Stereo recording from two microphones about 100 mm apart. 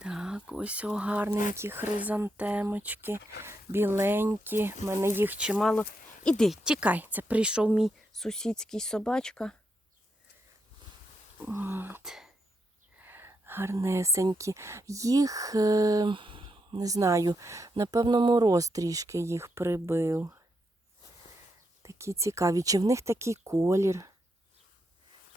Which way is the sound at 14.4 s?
30° right (ahead or behind).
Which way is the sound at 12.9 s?
20° right (ahead or behind).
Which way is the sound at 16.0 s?
55° right (ahead or behind).